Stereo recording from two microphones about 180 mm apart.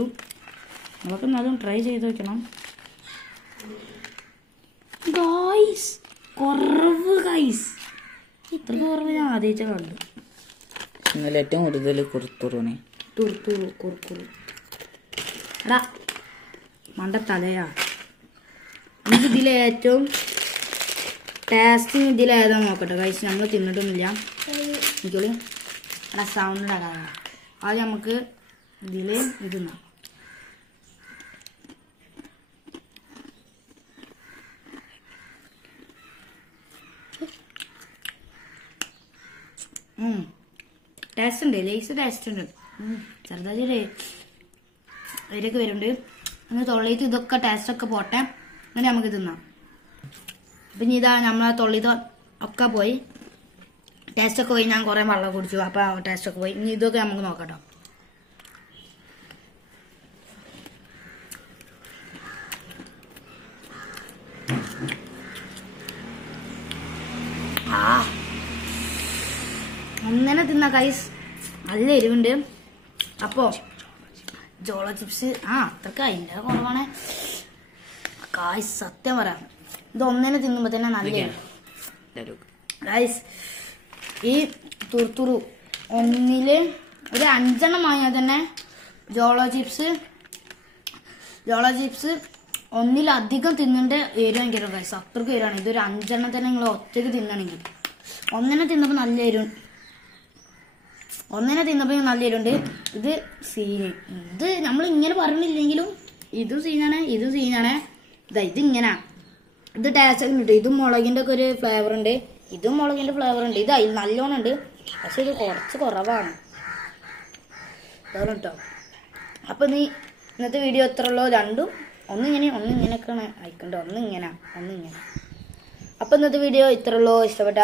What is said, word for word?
നമുക്കൊന്ന് അതും ട്രൈ ചെയ്ത് വെക്കണം. ഗായ്സ് കുറവ് ഗായ്സ് ഇത്രയ്ക്ക് കുറവ് ഞാൻ ആദ്യമായിട്ട് കണ്ടു. ഇന്നലെ ഏറ്റവും കൂടുതൽ കുറുത്തുറുനെ തുറുത്തുറു കുറുക്കുറു എടാ മണ്ട തലയാ. നമുക്ക് ഇതിലേറ്റവും ടേസ്റ്റിങ് ഇതിലേതാ നോക്കട്ടെ ഗായ്സ്. നമ്മൾ തിന്നിട്ടൊന്നുമില്ല. എനിക്കുള്ളൂ എടാ സൗണ്ട് ഉണ്ടാകാം. ആദ്യം നമുക്ക് ഇതിൽ ഇതുന്നാ. ടേസ്റ്റ് ഉണ്ട്, ലേസ് ടേസ്റ്റ് ഉണ്ട്. ചെറുതായിട്ട് വരൊക്കെ വരുന്നുണ്ട്. അങ്ങനെ തൊള്ളിയിട്ട് ഇതൊക്കെ ടേസ്റ്റൊക്കെ പോട്ടെ, അങ്ങനെ നമുക്ക് തിന്നാം. അപ്പം ഇനി ഇതാ നമ്മളെ തൊള്ളിത് ഒക്കെ പോയി, ടേസ്റ്റൊക്കെ പോയി. ഞാൻ കുറേ വെള്ളം കുടിച്ചു, അപ്പം ടേസ്റ്റൊക്കെ പോയി. ഇനി ഇതൊക്കെ നമുക്ക് നോക്കട്ടോ. ആ അങ്ങനെ തിന്ന ഗൈസ്, നല്ല എരിവുണ്ട്. അപ്പോൾ ജോള ചിപ്സ് ആ അത്രക്ക് അതിൻ്റെ കുറവാണ് ഗൈസ്. സത്യം പറയാം, ഇത് ഒന്നിനെ തിന്നുമ്പോൾ തന്നെ നല്ല ഗൈസ്. ഈ തുറുത്തുറു ഒന്നില് ഒരു അഞ്ചെണ്ണം വാങ്ങിയാൽ തന്നെ ജോള ചിപ്സ് ജോള ചിപ്സ് ഒന്നിലധികം തിന്നിൻ്റെ എരിവ് ഭയങ്കര ഗൈസ്. അത്രക്ക് എരിവാണ്. ഇതൊരു അഞ്ചെണ്ണം തന്നെ നിങ്ങൾ ഒറ്റയ്ക്ക് തിന്നണമെങ്കിൽ. ഒന്നിനെ തിന്നപ്പോൾ നല്ല എരിവും ഒന്നിനെ തിന്നപ്പോൾ നല്ല എരിവുണ്ട്. ഇത് സീന്. ഇത് നമ്മൾ ഇങ്ങനെ പറഞ്ഞില്ലെങ്കിലും ഇതും സീനാണ്, ഇതും സീനാണ്. ഇതാ ഇത് ഇങ്ങനെ ഇത് ടേസ്റ്റ് കിട്ടും. ഇതും മുളകിൻ്റെ ഒക്കെ ഒരു ഫ്ലേവർ ഉണ്ട്, ഇതും മുളകിൻ്റെ ഫ്ലേവർ ഉണ്ട്. ഇത് അതിൽ നല്ലോണം ഉണ്ട്, പക്ഷെ ഇത് കുറച്ച് കുറവാണ്. അതാണ് കേട്ടോ. അപ്പം നീ ഇന്നത്തെ വീഡിയോ എത്ര ഉള്ളൂ? രണ്ടും ഒന്നിങ്ങനെ ഒന്നിങ്ങനെയൊക്കെയാണ് അയക്കേണ്ടത്. ഒന്നിങ്ങനെ ഒന്നിങ്ങനെ. അപ്പം ഇന്നത്തെ വീഡിയോ ഇത്ര ഉള്ളൂ. ഇഷ്ടപ്പെട്ട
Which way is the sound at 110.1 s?
40° right (ahead or behind).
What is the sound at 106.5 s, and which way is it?
A woman's voice, 70° right (ahead or behind).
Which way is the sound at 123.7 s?
Centre (ahead or behind).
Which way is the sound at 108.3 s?
10° left (ahead or behind).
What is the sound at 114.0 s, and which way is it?
Speech, centre (ahead or behind).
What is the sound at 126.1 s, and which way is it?
Speech, centre (ahead or behind).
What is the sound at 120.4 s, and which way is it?
Speech, centre (ahead or behind).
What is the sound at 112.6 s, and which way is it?
Speech, centre (ahead or behind).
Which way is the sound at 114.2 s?
25° right (ahead or behind).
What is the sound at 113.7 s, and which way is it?
A woman's voice, 20° right (ahead or behind).